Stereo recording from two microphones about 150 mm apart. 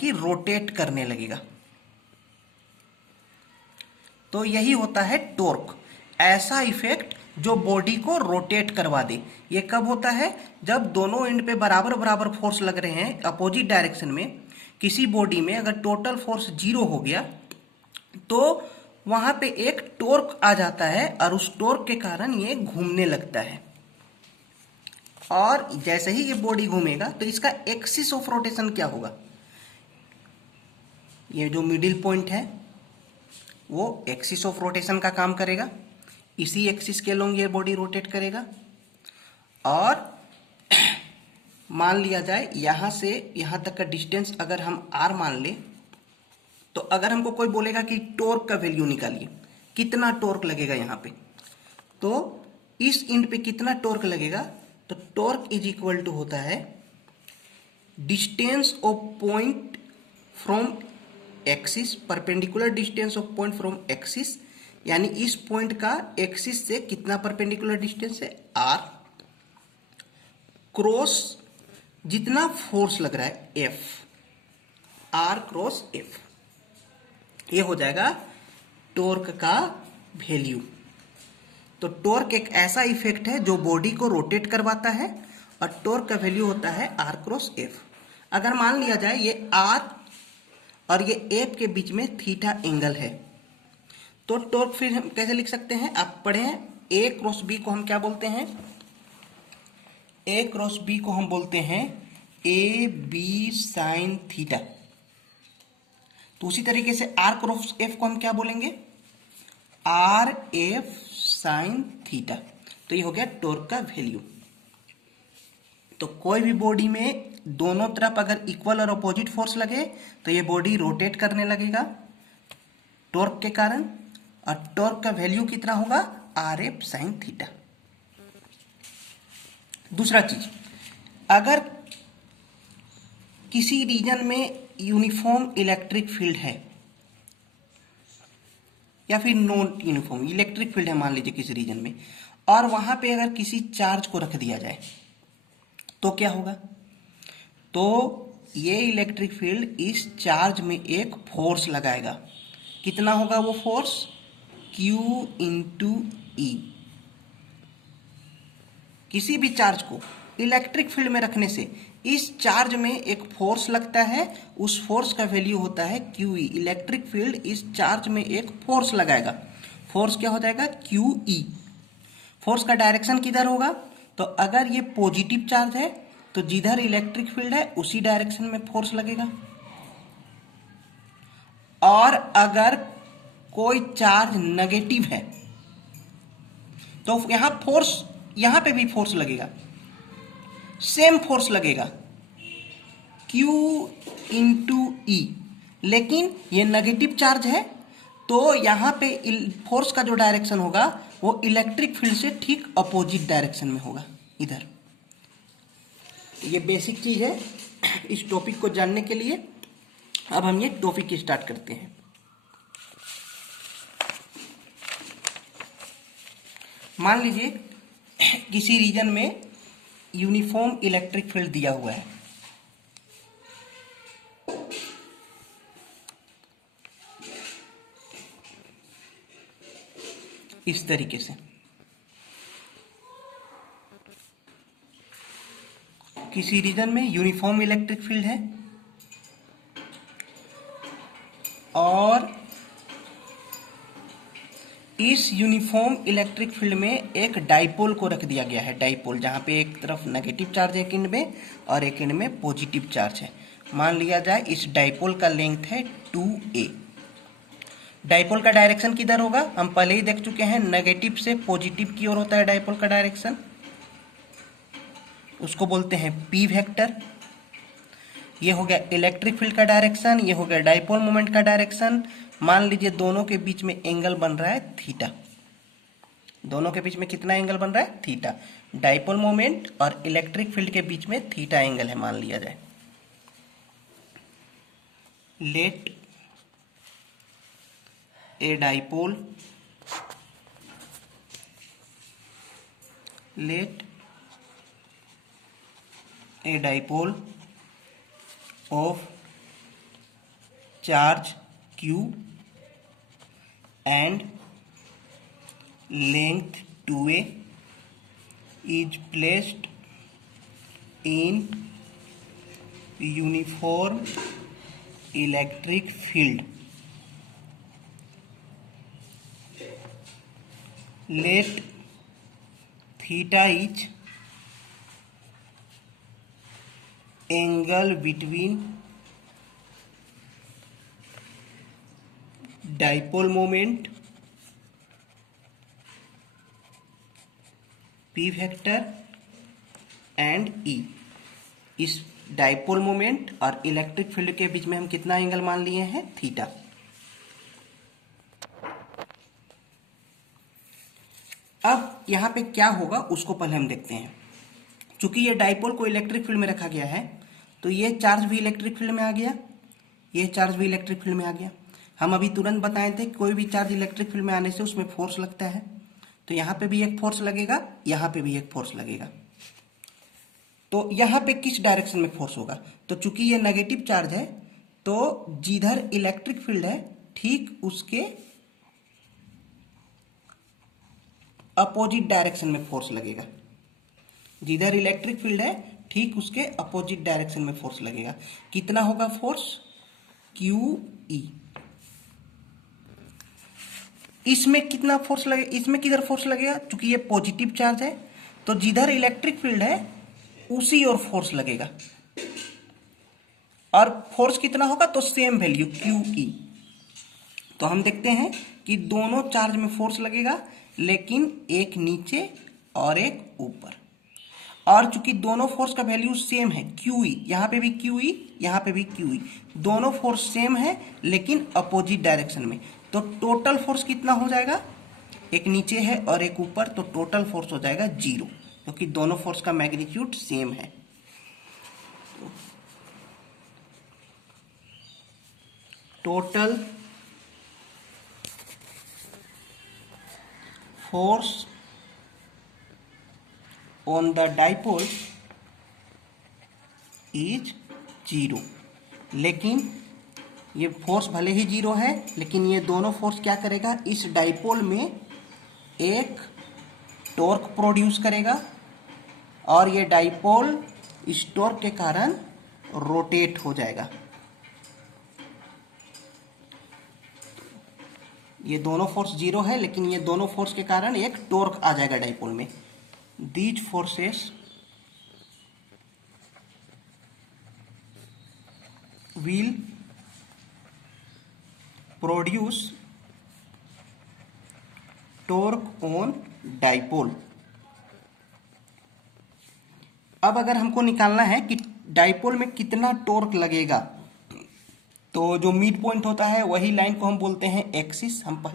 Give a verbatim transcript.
कि रोटेट करने लगेगा। तो यही होता है टॉर्क, ऐसा इफेक्ट जो बॉडी को रोटेट करवा दे। ये कब होता है? जब दोनों एंड पे बराबर बराबर फोर्स लग रहे हैं अपोजिट डायरेक्शन में। किसी बॉडी में अगर टोटल फोर्स जीरो हो गया तो वहां पे एक टॉर्क आ जाता है और उस टॉर्क के कारण ये घूमने लगता है। और जैसे ही ये बॉडी घूमेगा तो इसका एक्सिस ऑफ रोटेशन क्या होगा? ये जो मिडिल पॉइंट है वो एक्सिस ऑफ रोटेशन का काम करेगा। इसी एक्सिस के अलोंग ये बॉडी रोटेट करेगा। और मान लिया जाए यहां से यहां तक का डिस्टेंस अगर हम आर मान ले, तो अगर हमको कोई बोलेगा कि टॉर्क का वैल्यू निकालिए, कितना टॉर्क लगेगा यहां पे, तो इस एंड पे कितना टॉर्क लगेगा, तो टॉर्क इज इक्वल टू होता है distance of point from axis, perpendicular distance of point from axis, यानी इस पॉइंट का एक्सिस से कितना परपेंडिकुलर डिस्टेंस है, आर, क्रॉस जितना फोर्स लग रहा है एफ, आर क्रॉस एफ, ये हो जाएगा टॉर्क का वैल्यू। तो टॉर्क एक ऐसा इफेक्ट है जो बॉडी को रोटेट करवाता है और टॉर्क का वैल्यू होता है आर क्रॉस एफ। अगर मान लिया जाए ये आर और ये एफ के बीच में थीटा एंगल है, तो टॉर्क फिर हम कैसे लिख सकते हैं? आप पढ़े हैं, ए क्रॉस बी को हम क्या बोलते हैं? ए क्रॉस बी को हम बोलते हैं ए बी साइन थीटा। तो उसी तरीके से आर क्रॉस एफ को हम क्या बोलेंगे? R F sine theta. तो ये हो गया टॉर्क का वैल्यू। तो कोई भी बॉडी में दोनों तरफ अगर इक्वल और अपोजिट फोर्स लगे तो ये बॉडी रोटेट करने लगेगा टॉर्क के कारण, और टॉर्क का वैल्यू कितना होगा? R F sine theta. दूसरा चीज, अगर किसी रीजन में यूनिफॉर्म इलेक्ट्रिक फील्ड है या फिर नॉन यूनिफॉर्म इलेक्ट्रिक फील्ड है मान लीजिए किसी रीजन में, और वहां पे अगर किसी चार्ज को रख दिया जाए तो क्या होगा? तो ये इलेक्ट्रिक फील्ड इस चार्ज में एक फोर्स लगाएगा। कितना होगा वो फोर्स? Q इंटू ई। किसी भी चार्ज को इलेक्ट्रिक फील्ड में रखने से इस चार्ज में एक फोर्स लगता है, उस फोर्स का वैल्यू होता है क्यू ई। इलेक्ट्रिक फील्ड इस चार्ज में एक फोर्स लगाएगा, फोर्स क्या हो जाएगा? Q E. फोर्स का डायरेक्शन किधर होगा? तो अगर ये पॉजिटिव चार्ज है तो जिधर इलेक्ट्रिक फील्ड है उसी डायरेक्शन में फोर्स लगेगा, और अगर कोई चार्ज नेगेटिव है तो यहां फोर्स, यहां पे भी फोर्स लगेगा, सेम फोर्स लगेगा Q इंटू ई। लेकिन ये नेगेटिव चार्ज है तो यहां पे फोर्स का जो डायरेक्शन होगा वो इलेक्ट्रिक फील्ड से ठीक अपोजिट डायरेक्शन में होगा, इधर। ये बेसिक चीज है इस टॉपिक को जानने के लिए। अब हम ये टॉपिक स्टार्ट करते हैं। मान लीजिए किसी रीजन में यूनिफॉर्म इलेक्ट्रिक फील्ड दिया हुआ है, इस तरीके से। किसी रीजन में यूनिफॉर्म इलेक्ट्रिक फील्ड है और इस यूनिफॉर्म इलेक्ट्रिक फील्ड में एक डाइपोल को रख दिया गया है। डाइपोल जहां पे एक तरफ नेगेटिव चार्ज है एक एंड में और एक एंड में पॉजिटिव चार्ज है। मान लिया जाए इस डाइपोल का लेंथ है टू ए। डाइपोल का डायरेक्शन किधर होगा? हम पहले ही देख चुके हैं, नेगेटिव से पॉजिटिव की ओर होता है डाइपोल का डायरेक्शन। उसको बोलते हैं पी वेक्टर। ये हो गया इलेक्ट्रिक फील्ड का डायरेक्शन, ये हो गया डाइपोल मोमेंट का डायरेक्शन। मान लीजिए दोनों के बीच में एंगल बन रहा है थीटा। दोनों के बीच में कितना एंगल बन रहा है? थीटा। डाइपोल मोमेंट और इलेक्ट्रिक फील्ड के बीच में थीटा एंगल है, मान लिया जाए। Late a dipole late a dipole of charge q and length two a is placed in uniform electric field. Let theta is angle between dipole moment p vector and E। इस dipole moment और electric field के बीच में हम कितना angle मान लिए हैं? Theta. अब यहां पे क्या होगा उसको पहले हम देखते हैं। चूंकि ये डाइपोल को इलेक्ट्रिक फील्ड में रखा गया है तो ये चार्ज भी इलेक्ट्रिक फील्ड में आ गया, ये चार्ज भी इलेक्ट्रिक फील्ड में आ गया। हम अभी तुरंत बताए थे कोई भी चार्ज इलेक्ट्रिक फील्ड में आने से उसमें फोर्स लगता है, तो यहां पे भी एक फोर्स लगेगा, यहां पे भी एक फोर्स लगेगा। तो यहां पे किस डायरेक्शन में फोर्स होगा? तो चूंकि ये नेगेटिव चार्ज है तो जिधर इलेक्ट्रिक फील्ड है ठीक उसके अपोजिट डायरेक्शन में फोर्स लगेगा। जिधर इलेक्ट्रिक फील्ड है ठीक उसके अपोजिट डायरेक्शन में फोर्स लगेगा। कितना होगा फोर्स? Q E. इसमें कितना फोर्स लगे? इसमें किधर फोर्स लगेगा? क्योंकि ये पॉजिटिव चार्ज है तो जिधर इलेक्ट्रिक फील्ड है उसी ओर फोर्स लगेगा। और फोर्स कितना होगा? तो सेम वैल्यू क्यू ई। तो हम देखते हैं कि दोनों चार्ज में फोर्स लगेगा लेकिन एक नीचे और एक ऊपर। और चूंकि दोनों फोर्स का वैल्यू सेम है क्यू ई, यहां पे भी क्यू ई, यहां पे भी क्यू ई, दोनों फोर्स सेम है लेकिन अपोजिट डायरेक्शन में। तो टोटल फोर्स कितना हो जाएगा? एक नीचे है और एक ऊपर, तो टोटल फोर्स हो जाएगा जीरो, क्योंकि दोनों फोर्स का मैग्नीट्यूड सेम है। Total force on the dipole is zero. लेकिन ये फोर्स भले ही जीरो है लेकिन ये दोनों फोर्स क्या करेगा? इस डाइपोल में एक टॉर्क प्रोड्यूस करेगा और ये डाइपोल इस टॉर्क के कारण रोटेट हो जाएगा। ये दोनों फोर्स जीरो है लेकिन ये दोनों फोर्स के कारण एक टॉर्क आ जाएगा डाइपोल में। These forces will produce torque on dipole। अब अगर हमको निकालना है कि डाइपोल में कितना टॉर्क लगेगा तो जो मिड पॉइंट होता है वही लाइन को हम बोलते हैं एक्सिस। हम पहले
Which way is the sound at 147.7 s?
40° right (ahead or behind).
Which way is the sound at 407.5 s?
35° right (ahead or behind).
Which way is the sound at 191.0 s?
45° right (ahead or behind).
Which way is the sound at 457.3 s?
45° right (ahead or behind).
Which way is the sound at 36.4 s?
30° right (ahead or behind).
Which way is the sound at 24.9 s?
25° right (ahead or behind).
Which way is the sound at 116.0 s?
30° right (ahead or behind).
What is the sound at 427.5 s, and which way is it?
Speech, 30° right (ahead or behind).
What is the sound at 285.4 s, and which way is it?
A man's voice, 45° right (ahead or behind).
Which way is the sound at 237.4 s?
25° right (ahead or behind).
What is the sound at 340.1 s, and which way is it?
Speech, 55° right (ahead or behind).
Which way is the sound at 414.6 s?
40° right (ahead or behind).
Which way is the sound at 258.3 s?
40° right (ahead or behind).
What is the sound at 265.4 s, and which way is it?
Speech, 35° right (ahead or behind).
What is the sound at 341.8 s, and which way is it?
Speech, 35° right (ahead or behind).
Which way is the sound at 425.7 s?
35° right (ahead or behind).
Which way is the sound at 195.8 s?
35° right (ahead or behind).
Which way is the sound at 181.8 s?
40° right (ahead or behind).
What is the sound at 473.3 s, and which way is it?
Speech, 55° right (ahead or behind).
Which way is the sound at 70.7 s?
30° right (ahead or behind).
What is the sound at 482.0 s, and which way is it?
Speech, 50° right (ahead or behind).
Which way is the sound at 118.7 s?
25° right (ahead or behind).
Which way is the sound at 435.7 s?
30° right (ahead or behind).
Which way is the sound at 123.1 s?
25° right (ahead or behind).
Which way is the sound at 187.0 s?
45° right (ahead or behind).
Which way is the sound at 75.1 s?
20° right (ahead or behind).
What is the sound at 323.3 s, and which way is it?
Speech, 55° right (ahead or behind).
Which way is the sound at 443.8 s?
45° right (ahead or behind).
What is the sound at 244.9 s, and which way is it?
Speech, 40° right (ahead or behind).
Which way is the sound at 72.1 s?
30° right (ahead or behind).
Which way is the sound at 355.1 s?
35° right (ahead or behind).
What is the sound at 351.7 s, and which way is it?
Speech, 35° right (ahead or behind).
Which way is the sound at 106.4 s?
50° right (ahead or behind).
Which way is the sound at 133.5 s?
35° right (ahead or behind).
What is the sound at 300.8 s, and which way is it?
A man's voice, 45° right (ahead or behind).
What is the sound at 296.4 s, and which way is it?
A man's voice, 40° right (ahead or behind).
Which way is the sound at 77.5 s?
25° right (ahead or behind).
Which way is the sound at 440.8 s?
45° right (ahead or behind).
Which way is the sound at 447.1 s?
50° right (ahead or behind).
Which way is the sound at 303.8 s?
55° right (ahead or behind).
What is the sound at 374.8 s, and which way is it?
Speech, 40° right (ahead or behind).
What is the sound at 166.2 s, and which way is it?
Speech, 40° right (ahead or behind).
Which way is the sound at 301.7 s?
50° right (ahead or behind).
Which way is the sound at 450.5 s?
40° right (ahead or behind).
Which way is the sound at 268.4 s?
35° right (ahead or behind).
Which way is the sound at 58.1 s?
30° right (ahead or behind).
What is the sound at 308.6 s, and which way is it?
Speech, 55° right (ahead or behind).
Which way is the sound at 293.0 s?
25° right (ahead or behind).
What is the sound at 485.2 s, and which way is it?
Speech, 55° right (ahead or behind).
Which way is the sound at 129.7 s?
30° right (ahead or behind).